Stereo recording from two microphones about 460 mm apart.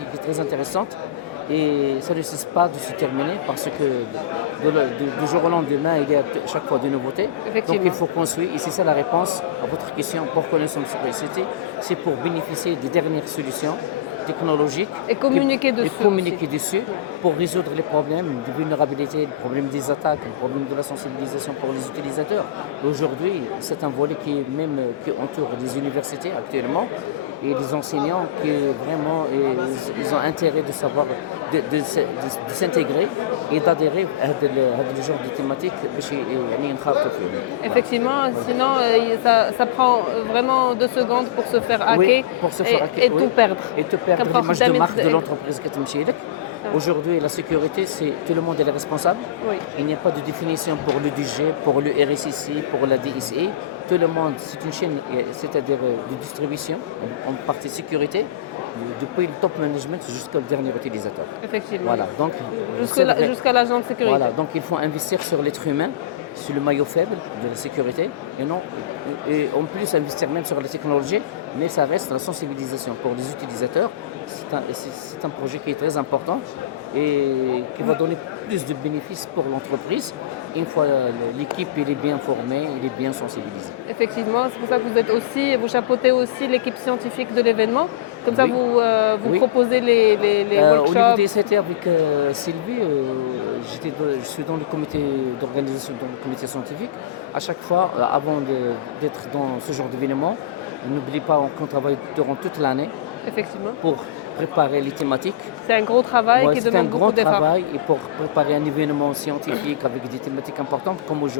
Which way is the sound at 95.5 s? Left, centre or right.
Right.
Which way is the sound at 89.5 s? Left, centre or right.
Left.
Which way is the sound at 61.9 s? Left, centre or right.
Right.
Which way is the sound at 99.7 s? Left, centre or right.
Right.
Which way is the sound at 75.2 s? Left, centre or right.
Right.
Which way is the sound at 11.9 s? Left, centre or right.
Right.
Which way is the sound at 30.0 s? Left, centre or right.
Right.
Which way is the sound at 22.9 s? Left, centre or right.
Right.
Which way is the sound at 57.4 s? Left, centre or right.
Right.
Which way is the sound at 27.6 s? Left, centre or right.
Right.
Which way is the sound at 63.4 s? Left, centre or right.
Left.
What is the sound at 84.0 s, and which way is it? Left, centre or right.
Speech, left.